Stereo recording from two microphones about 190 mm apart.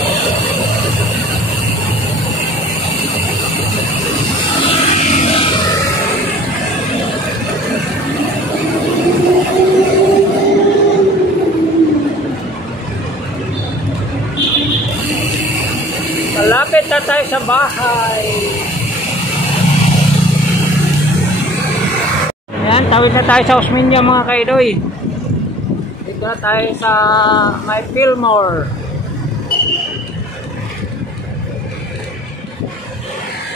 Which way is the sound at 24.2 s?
5° left (ahead or behind).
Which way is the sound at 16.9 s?
10° left (ahead or behind).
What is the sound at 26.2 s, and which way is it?
Speech, 15° left (ahead or behind).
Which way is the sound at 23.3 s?
5° left (ahead or behind).